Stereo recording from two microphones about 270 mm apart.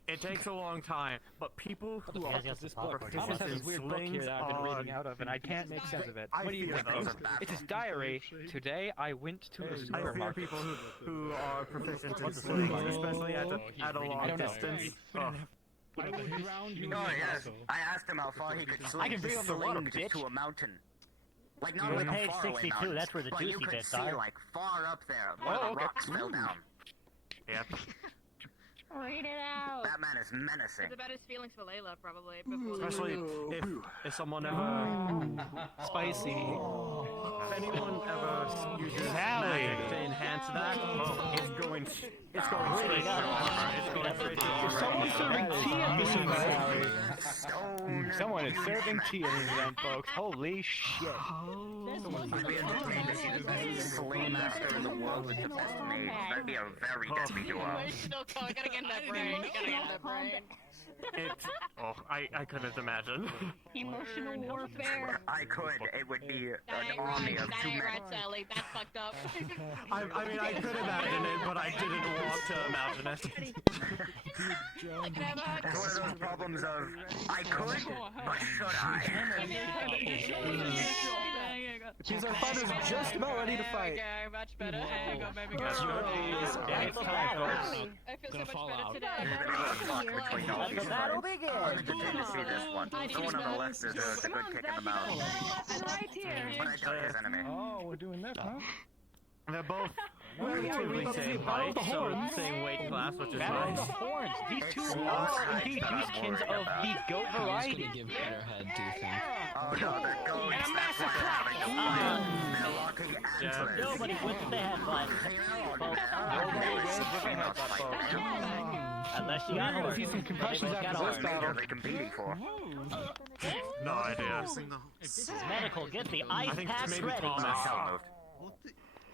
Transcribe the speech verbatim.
It takes a long time, but people who are this book? Thomas has this weird book here that I've been reading out of, and I can't make sense of it. What do you think? It's his diary. Today I went to the supermarket. I fear people who, who are proficient in slings, especially at, the, at a long distance. Oh. Oh yes, I asked him how far he could swing. I can bring on the water to a mountain. Like not like a faraway mountain, that's where the juicy but you could see are. Like far up there, where oh, the okay. rocks fell down. Yep. Read it out. That man is menacing. It's about his feelings for Layla, probably. Especially if if someone ever spicy. If anyone ever uses magic to enhance that, oh, it's going it's going straight to armor. It's going straight to armor. Someone's serving tea at this event. Someone is serving tea at this event, folks. Holy shit. I'd be entertained to see the best slay master in the world with the best mage. That'd be a very deadly duo. I gotta get that brain. I gotta get that brain. It. Oh, I I couldn't imagine. Emotional warfare. I could. It would be an army of two men. Right, Sally. That's fucked up. I I mean I could imagine it, but I didn't want to imagine it. It's one of those problems of I could, but should I? Because our fighter's just about ready to fight. Okay, much better. There you go, baby girl. It's time, folks. I feel so much better today. Let the battle begin. I'm entertained to see this one. The one on the left is a, a good kick in the mouth. I'm right here. When I tell you his enemy. Oh, we're doing this, huh? They're both relatively same height, so same weight class, which is nice. Battle of the Horns. These two are indeed gooskins of the goat variety. Give better head, do you think? Oh no, they're goats. And a massacre! They're locking antlers. Nobody wins the headbutt. Nobody wins the headbutt, folks. Unless you got horns. See some concussions after this battle. What are they competing for? No idea. Medical, get the ice packs ready.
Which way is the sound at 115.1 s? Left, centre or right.
Centre.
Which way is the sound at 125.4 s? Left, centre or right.
Centre.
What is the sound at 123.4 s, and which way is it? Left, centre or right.
Speech, centre.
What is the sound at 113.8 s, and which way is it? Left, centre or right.
Speech, centre.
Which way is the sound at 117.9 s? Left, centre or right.
Centre.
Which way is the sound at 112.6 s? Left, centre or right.
Centre.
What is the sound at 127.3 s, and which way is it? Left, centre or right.
Speech, centre.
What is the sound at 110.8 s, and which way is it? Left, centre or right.
Music, centre.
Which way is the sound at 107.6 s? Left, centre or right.
Centre.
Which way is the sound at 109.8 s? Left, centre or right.
Centre.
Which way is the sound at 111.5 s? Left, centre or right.
Centre.